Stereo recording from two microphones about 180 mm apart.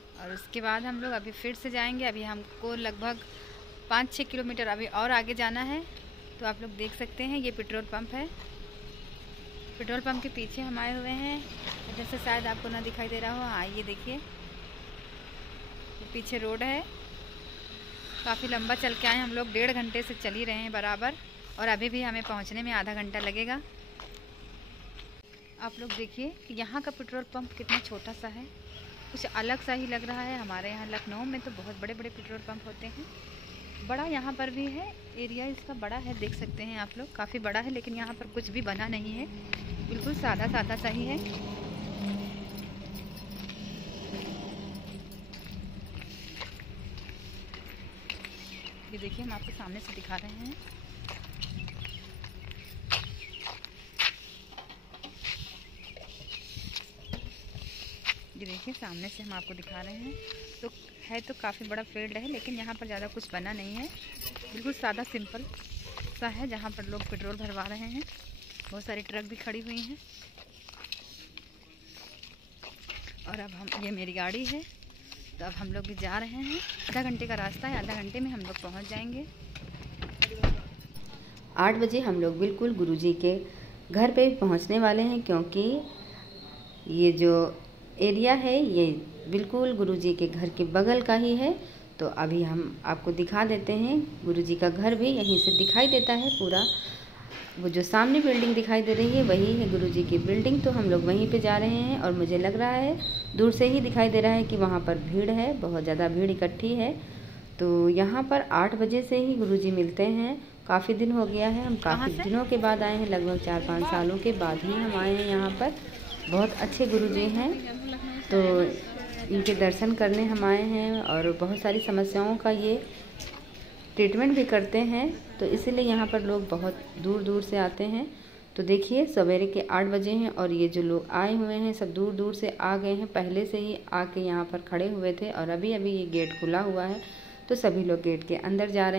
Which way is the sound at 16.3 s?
10° left (ahead or behind).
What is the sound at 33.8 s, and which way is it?
Speech, 5° left (ahead or behind).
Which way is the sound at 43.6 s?
50° right (ahead or behind).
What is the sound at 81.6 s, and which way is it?
A woman's voice, 5° right (ahead or behind).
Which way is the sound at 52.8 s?
10° left (ahead or behind).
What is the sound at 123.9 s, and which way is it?
Speech, 10° right (ahead or behind).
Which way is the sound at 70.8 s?
10° left (ahead or behind).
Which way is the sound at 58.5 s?
20° left (ahead or behind).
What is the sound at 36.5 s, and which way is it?
Speech, centre (ahead or behind).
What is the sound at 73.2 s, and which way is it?
Speech, 10° left (ahead or behind).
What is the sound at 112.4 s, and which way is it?
A woman's voice, 10° right (ahead or behind).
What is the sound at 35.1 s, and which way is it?
Speech, 25° left (ahead or behind).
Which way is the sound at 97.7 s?
10° right (ahead or behind).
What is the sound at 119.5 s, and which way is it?
Speech, 10° right (ahead or behind).